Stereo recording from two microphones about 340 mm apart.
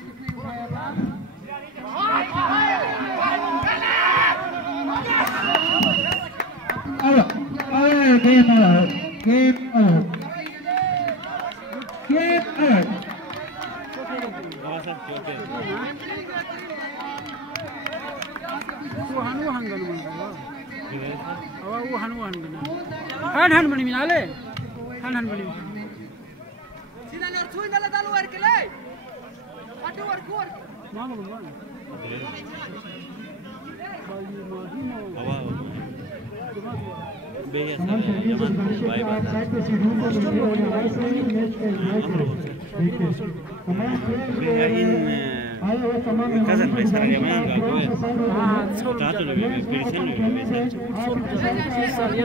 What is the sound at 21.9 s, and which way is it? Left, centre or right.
Speech, centre.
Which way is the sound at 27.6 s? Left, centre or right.
Right.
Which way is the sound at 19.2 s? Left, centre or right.
Centre.